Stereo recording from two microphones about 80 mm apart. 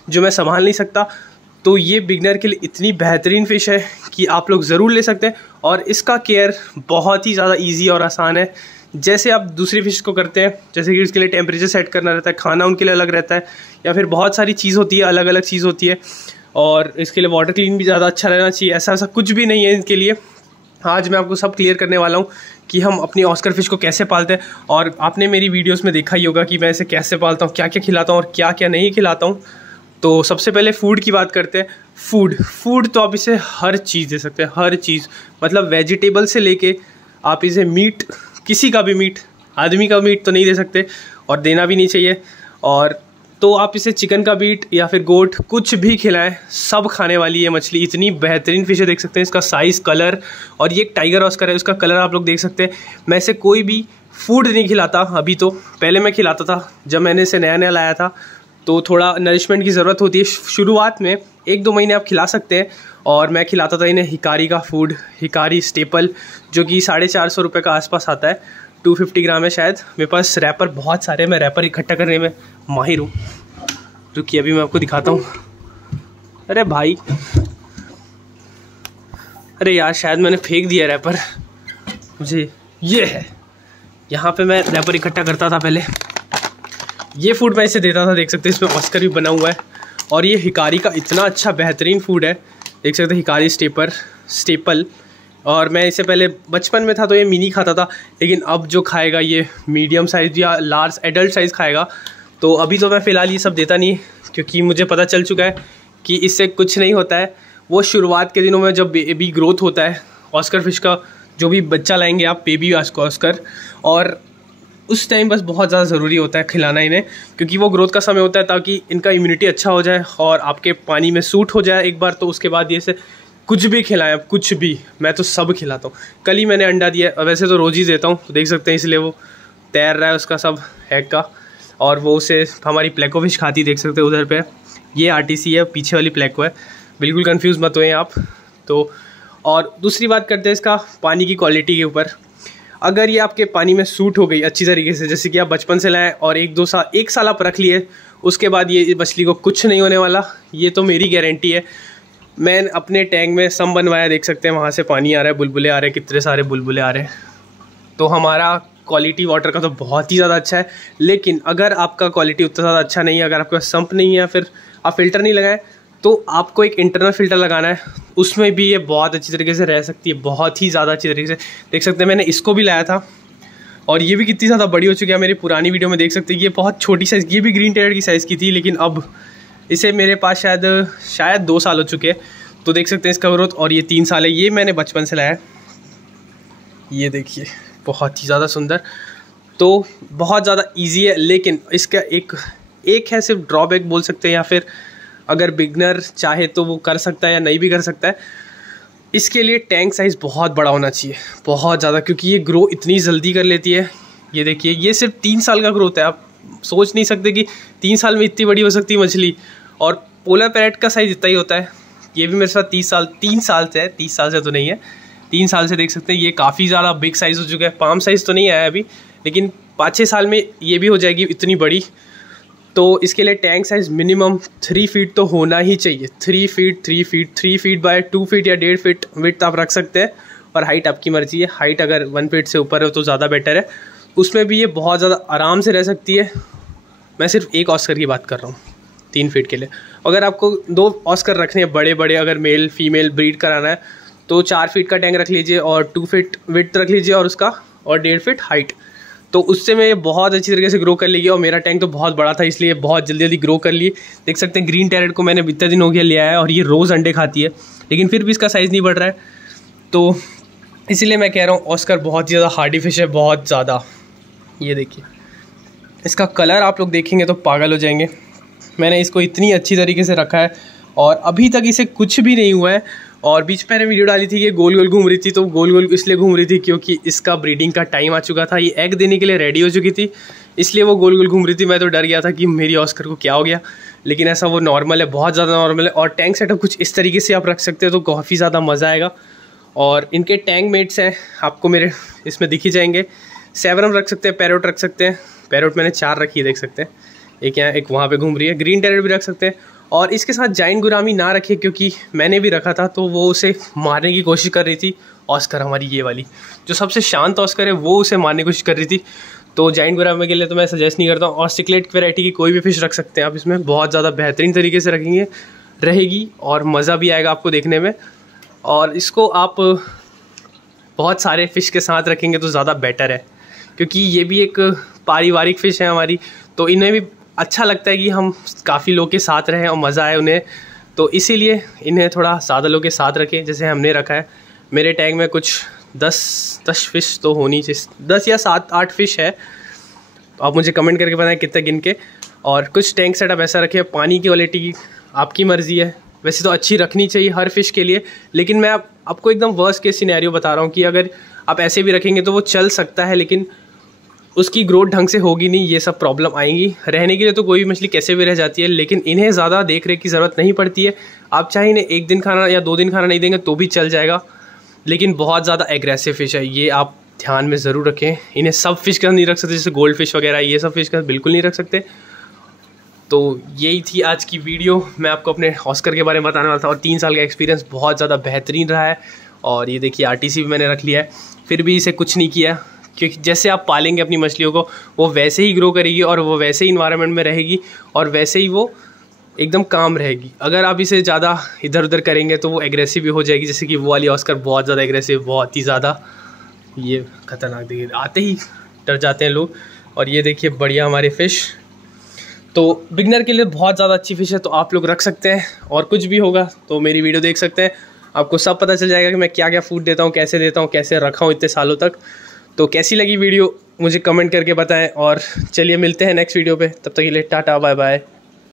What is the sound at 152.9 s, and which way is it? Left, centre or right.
Speech, left.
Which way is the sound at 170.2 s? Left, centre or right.
Left.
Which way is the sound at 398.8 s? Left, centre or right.
Left.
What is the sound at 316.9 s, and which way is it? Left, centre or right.
Speech, left.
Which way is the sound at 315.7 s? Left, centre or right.
Left.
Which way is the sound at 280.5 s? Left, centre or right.
Left.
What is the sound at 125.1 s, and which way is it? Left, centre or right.
Speech, left.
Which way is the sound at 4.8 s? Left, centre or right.
Left.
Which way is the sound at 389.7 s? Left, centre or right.
Left.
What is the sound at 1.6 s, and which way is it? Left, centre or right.
Speech, left.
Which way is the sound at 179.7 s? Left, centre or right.
Left.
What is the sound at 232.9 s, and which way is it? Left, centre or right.
Speech, left.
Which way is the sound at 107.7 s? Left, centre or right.
Left.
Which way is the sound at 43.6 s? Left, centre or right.
Left.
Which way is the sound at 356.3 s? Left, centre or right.
Left.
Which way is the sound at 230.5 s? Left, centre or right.
Left.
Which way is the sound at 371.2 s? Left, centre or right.
Left.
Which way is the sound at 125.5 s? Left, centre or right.
Left.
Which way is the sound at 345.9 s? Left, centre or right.
Left.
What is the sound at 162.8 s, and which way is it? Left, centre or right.
Speech, left.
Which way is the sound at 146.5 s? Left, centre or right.
Left.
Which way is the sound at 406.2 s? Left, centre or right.
Left.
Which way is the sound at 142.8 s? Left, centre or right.
Left.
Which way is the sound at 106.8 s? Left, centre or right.
Left.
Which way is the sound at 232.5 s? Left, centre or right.
Left.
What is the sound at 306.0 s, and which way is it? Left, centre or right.
Speech, left.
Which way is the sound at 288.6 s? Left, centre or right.
Left.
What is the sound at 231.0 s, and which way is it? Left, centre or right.
Speech, left.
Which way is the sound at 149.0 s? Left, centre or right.
Left.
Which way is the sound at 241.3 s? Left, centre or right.
Left.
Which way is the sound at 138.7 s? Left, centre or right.
Centre.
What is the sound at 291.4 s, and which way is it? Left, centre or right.
Speech, left.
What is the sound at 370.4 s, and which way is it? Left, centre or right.
Speech, left.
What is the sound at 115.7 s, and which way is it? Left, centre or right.
Speech, left.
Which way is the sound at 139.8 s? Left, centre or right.
Left.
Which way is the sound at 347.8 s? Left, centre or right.
Left.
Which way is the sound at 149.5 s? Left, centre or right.
Left.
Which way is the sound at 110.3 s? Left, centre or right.
Centre.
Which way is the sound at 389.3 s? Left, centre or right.
Left.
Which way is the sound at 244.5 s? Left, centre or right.
Left.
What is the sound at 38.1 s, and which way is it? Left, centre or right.
Speech, left.